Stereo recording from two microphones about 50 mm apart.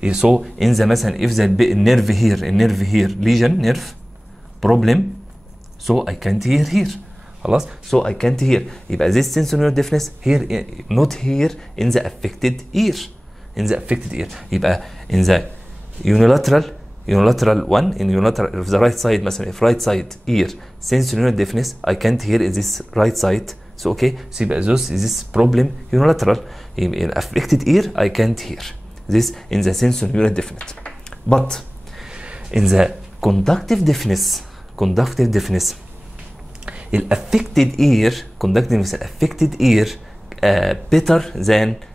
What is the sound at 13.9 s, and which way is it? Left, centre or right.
Speech, centre.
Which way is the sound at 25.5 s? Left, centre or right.
Centre.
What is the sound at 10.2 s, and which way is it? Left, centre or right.
Speech, centre.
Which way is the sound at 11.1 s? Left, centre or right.
Centre.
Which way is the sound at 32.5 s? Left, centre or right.
Centre.